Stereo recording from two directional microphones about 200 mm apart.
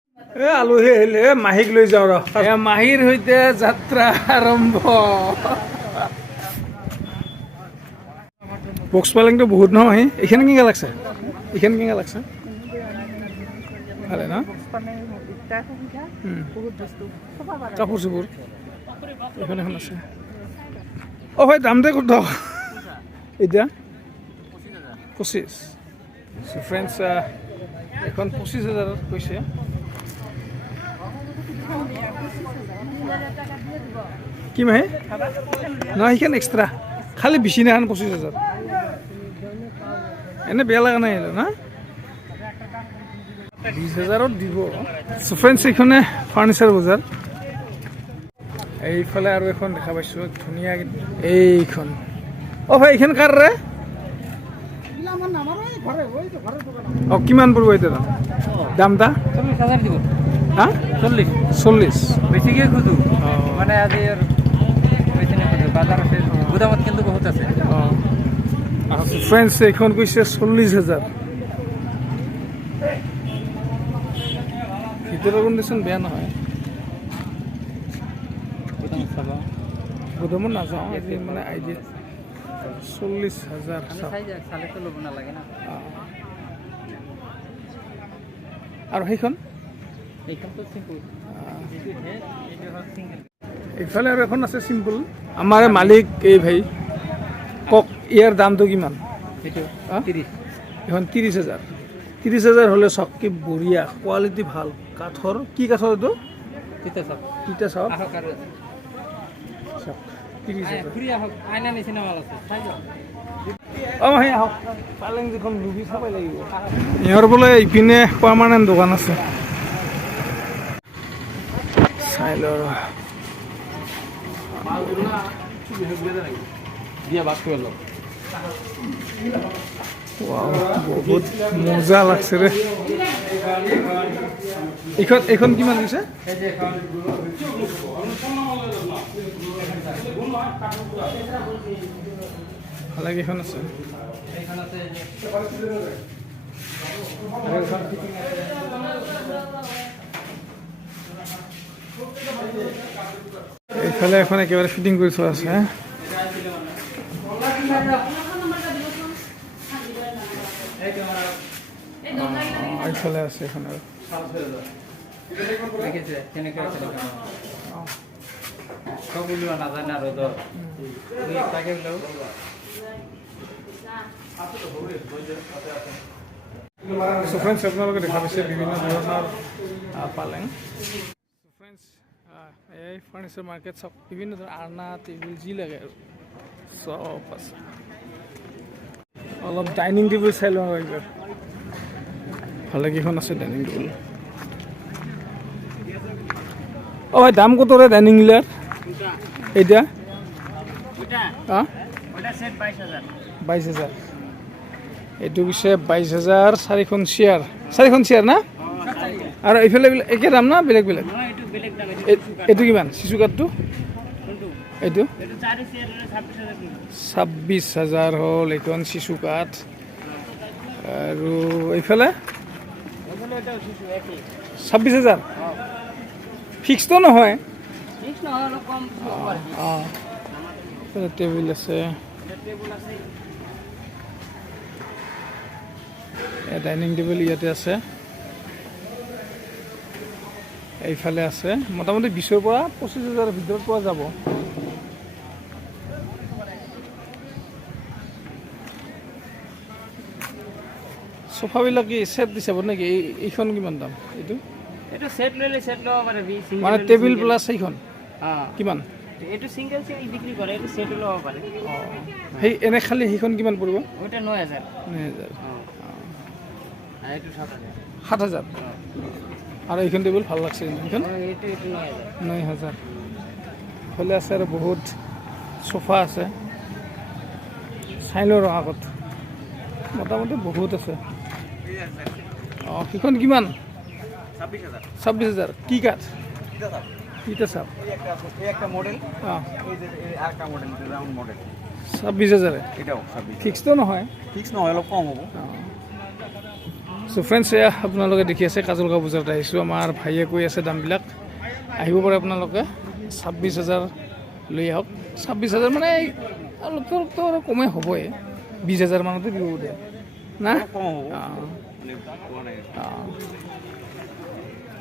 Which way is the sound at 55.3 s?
55° right (ahead or behind).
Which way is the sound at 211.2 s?
40° left (ahead or behind).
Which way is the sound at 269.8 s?
Centre (ahead or behind).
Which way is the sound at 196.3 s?
5° left (ahead or behind).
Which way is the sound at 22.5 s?
Centre (ahead or behind).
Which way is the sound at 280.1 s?
10° right (ahead or behind).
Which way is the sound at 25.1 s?
5° left (ahead or behind).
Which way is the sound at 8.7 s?
5° right (ahead or behind).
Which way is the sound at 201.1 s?
15° left (ahead or behind).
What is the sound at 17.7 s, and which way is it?
Speech, centre (ahead or behind).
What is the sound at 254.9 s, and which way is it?
Speech, 55° right (ahead or behind).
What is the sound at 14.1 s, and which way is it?
Speech, centre (ahead or behind).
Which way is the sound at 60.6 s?
Centre (ahead or behind).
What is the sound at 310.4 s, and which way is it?
A woman's voice, 5° right (ahead or behind).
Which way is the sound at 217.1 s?
5° right (ahead or behind).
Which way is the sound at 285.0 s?
Centre (ahead or behind).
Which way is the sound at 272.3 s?
Centre (ahead or behind).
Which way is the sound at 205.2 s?
5° right (ahead or behind).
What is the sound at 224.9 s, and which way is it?
Speech, 10° right (ahead or behind).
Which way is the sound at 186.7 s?
10° right (ahead or behind).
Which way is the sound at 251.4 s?
Centre (ahead or behind).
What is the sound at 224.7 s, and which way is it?
Speech, 5° right (ahead or behind).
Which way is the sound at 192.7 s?
5° right (ahead or behind).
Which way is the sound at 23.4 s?
10° left (ahead or behind).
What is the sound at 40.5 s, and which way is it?
Speech, centre (ahead or behind).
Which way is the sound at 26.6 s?
Centre (ahead or behind).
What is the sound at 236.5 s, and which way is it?
Speech, centre (ahead or behind).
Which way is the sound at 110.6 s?
45° left (ahead or behind).